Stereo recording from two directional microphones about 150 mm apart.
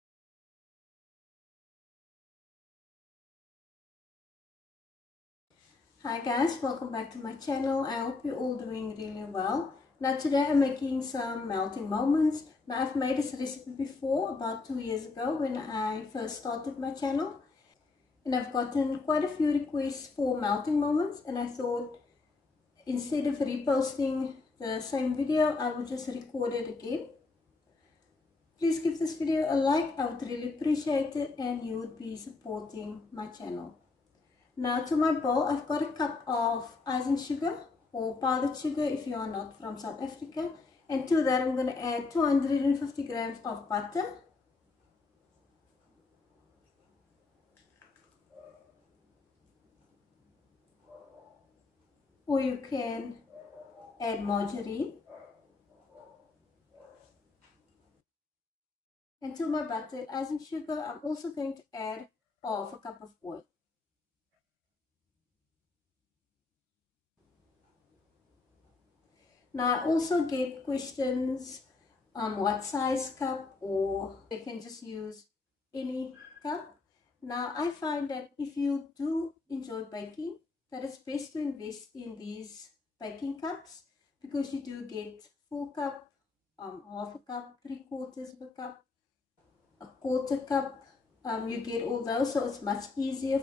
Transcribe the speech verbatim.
Hi guys, welcome back to my channel. I hope you're all doing really well. Now today I'm making some melting moments. Now I've made this recipe before, about two years ago when I first started my channel. And I've gotten quite a few requests for melting moments, and I thought instead of reposting the same video, I would just record it again. Please give this video a like, I would really appreciate it, and you would be supporting my channel. Now to my bowl, I've got a cup of icing sugar or powdered sugar if you are not from South Africa, and to that I'm going to add two hundred fifty grams of butter, or you can add margarine. And to my butter and icing sugar, I'm also going to add half a cup of oil. Now I also get questions on what size cup, or they can just use any cup. Now I find that if you do enjoy baking, that it's best to invest in these baking cups, because you do get full cup, um, half a cup, three quarters of a cup, a quarter cup, um, you get all those, so it's much easier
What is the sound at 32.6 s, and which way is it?
A woman's voice, 25° left (ahead or behind).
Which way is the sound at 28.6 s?
25° left (ahead or behind).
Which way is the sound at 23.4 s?
25° left (ahead or behind).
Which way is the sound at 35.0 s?
25° left (ahead or behind).